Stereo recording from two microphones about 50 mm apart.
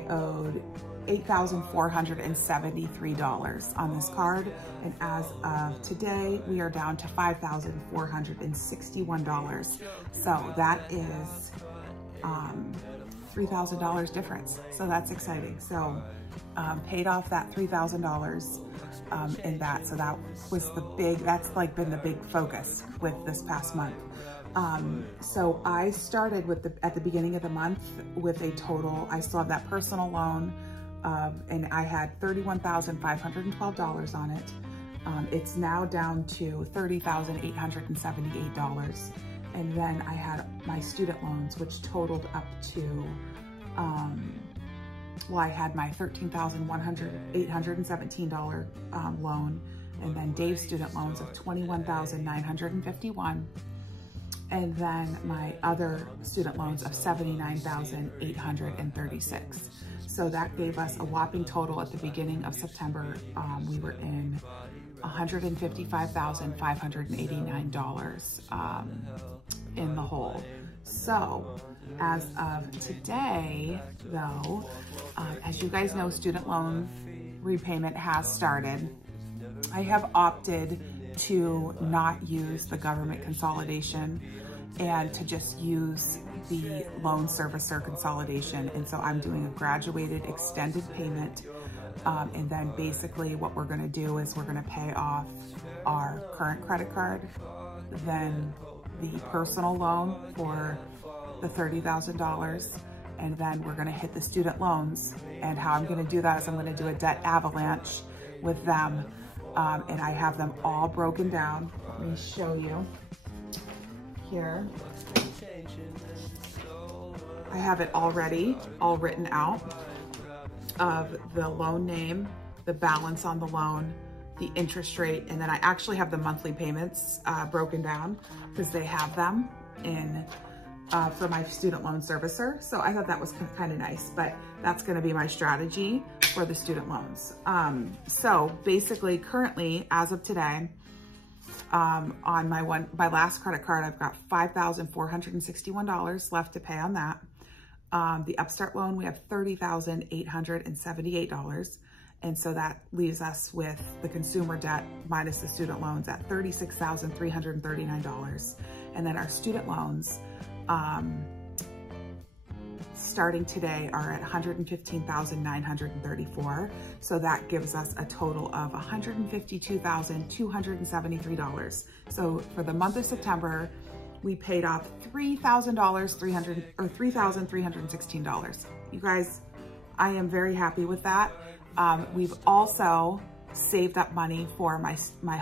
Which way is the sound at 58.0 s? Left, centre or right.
Right.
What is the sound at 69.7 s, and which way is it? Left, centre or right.
Music, right.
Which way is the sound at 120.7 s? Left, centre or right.
Right.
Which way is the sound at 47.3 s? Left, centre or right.
Right.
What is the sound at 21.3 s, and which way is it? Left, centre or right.
A woman's voice, right.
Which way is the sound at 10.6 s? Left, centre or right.
Right.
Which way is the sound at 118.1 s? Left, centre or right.
Centre.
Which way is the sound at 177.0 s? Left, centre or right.
Right.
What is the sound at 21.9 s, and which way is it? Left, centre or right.
Speech, right.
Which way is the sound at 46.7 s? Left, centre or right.
Right.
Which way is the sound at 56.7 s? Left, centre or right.
Right.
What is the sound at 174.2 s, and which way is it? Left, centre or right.
A woman's voice, right.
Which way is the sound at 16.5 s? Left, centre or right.
Right.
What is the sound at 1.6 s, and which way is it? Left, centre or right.
A woman's voice, right.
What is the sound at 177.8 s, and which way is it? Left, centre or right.
A woman's voice, right.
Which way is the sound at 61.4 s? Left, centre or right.
Right.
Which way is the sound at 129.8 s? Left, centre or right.
Right.